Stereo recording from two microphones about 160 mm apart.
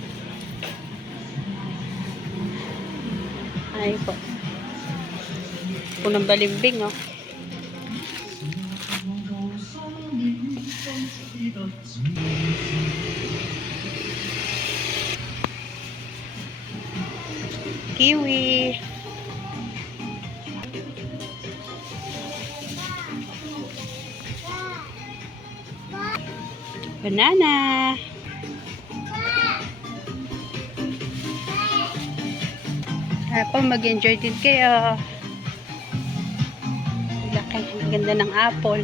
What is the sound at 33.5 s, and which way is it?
Speech, 25° right (ahead or behind).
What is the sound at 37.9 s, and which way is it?
Speech, 20° right (ahead or behind).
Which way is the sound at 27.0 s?
25° right (ahead or behind).